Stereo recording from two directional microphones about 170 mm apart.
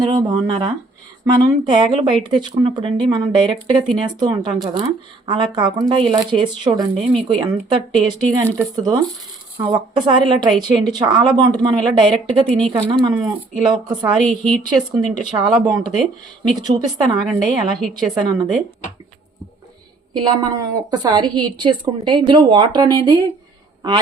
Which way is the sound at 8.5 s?
25° right (ahead or behind).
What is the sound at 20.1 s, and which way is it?
A woman's voice, 25° right (ahead or behind).